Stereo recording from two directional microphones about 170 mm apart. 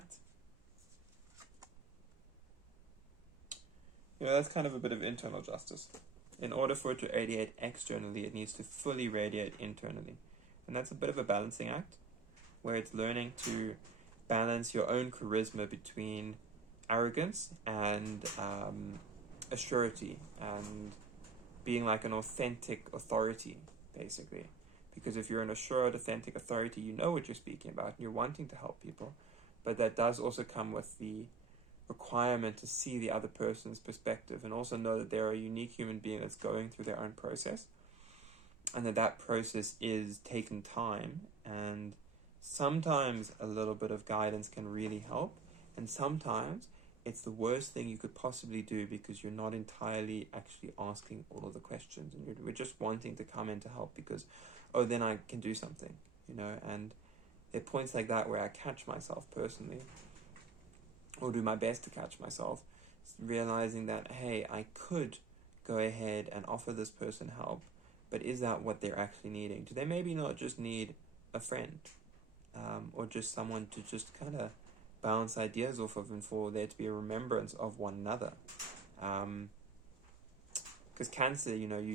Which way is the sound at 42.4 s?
40° right (ahead or behind).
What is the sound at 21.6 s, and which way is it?
Speech, 40° right (ahead or behind).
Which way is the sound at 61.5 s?
40° right (ahead or behind).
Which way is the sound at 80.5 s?
45° right (ahead or behind).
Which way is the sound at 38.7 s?
40° right (ahead or behind).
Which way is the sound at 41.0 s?
40° right (ahead or behind).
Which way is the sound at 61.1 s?
40° right (ahead or behind).